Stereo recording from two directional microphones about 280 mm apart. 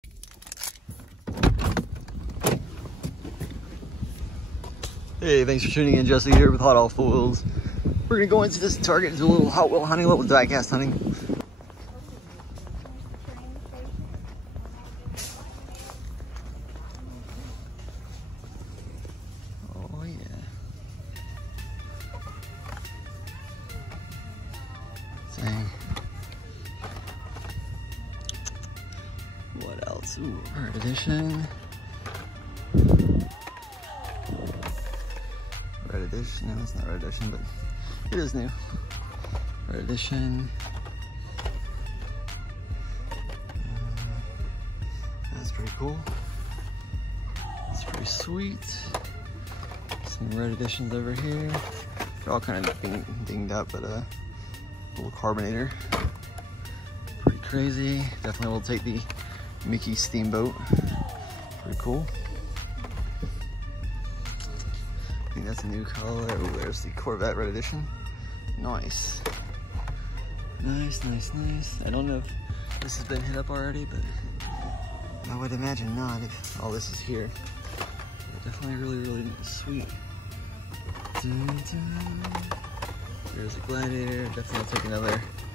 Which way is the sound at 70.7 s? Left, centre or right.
Left.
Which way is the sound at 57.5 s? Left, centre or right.
Centre.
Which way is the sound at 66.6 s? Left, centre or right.
Centre.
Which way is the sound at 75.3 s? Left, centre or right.
Centre.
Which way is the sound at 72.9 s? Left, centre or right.
Centre.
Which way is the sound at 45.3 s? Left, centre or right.
Centre.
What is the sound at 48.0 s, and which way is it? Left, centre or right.
Speech, left.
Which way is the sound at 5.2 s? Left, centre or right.
Centre.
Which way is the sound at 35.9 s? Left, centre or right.
Centre.